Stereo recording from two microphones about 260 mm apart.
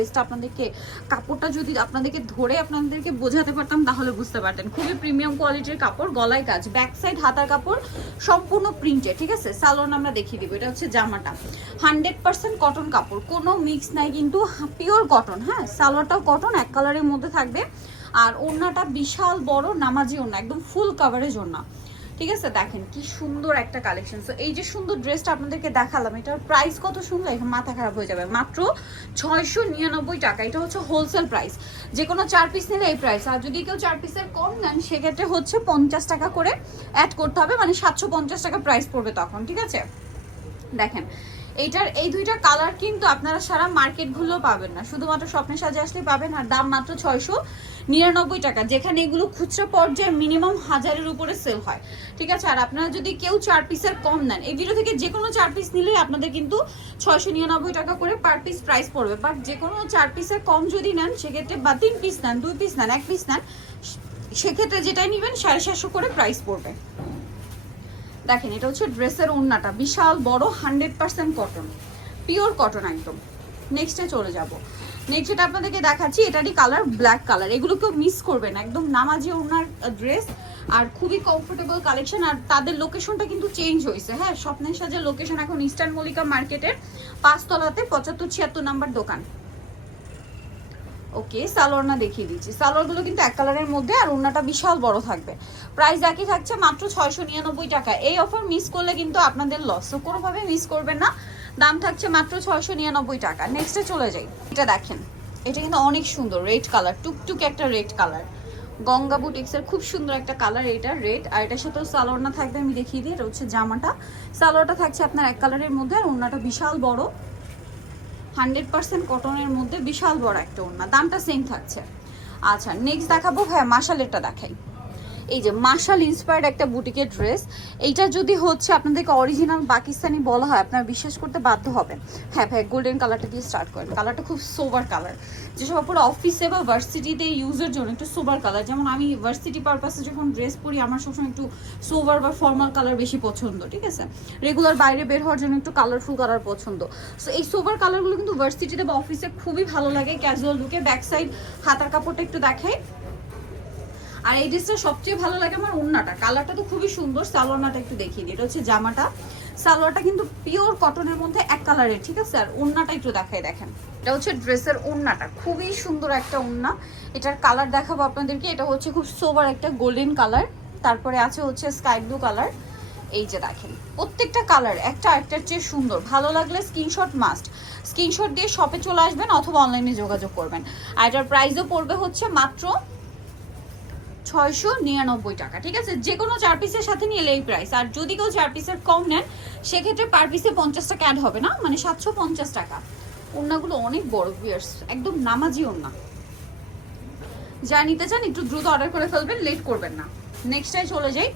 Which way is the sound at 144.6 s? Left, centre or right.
Centre.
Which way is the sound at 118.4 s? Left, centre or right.
Centre.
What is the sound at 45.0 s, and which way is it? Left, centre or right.
A woman's voice, centre.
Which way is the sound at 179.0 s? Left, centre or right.
Centre.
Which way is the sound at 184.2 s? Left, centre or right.
Right.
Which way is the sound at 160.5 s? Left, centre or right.
Centre.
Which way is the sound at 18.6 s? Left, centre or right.
Centre.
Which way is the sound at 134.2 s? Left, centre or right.
Centre.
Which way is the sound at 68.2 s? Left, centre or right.
Centre.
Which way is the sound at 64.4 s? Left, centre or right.
Right.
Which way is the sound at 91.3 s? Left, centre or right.
Centre.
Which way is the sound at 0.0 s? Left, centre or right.
Centre.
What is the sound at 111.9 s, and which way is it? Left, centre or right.
A woman's voice, centre.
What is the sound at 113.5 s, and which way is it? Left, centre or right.
A woman's voice, centre.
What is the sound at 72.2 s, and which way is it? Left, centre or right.
A woman's voice, centre.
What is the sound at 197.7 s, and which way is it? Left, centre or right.
A woman's voice, centre.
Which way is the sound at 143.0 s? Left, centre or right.
Centre.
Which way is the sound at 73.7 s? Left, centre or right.
Centre.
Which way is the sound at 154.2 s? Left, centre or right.
Centre.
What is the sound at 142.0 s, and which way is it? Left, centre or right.
A woman's voice, centre.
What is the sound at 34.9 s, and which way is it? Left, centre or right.
A woman's voice, centre.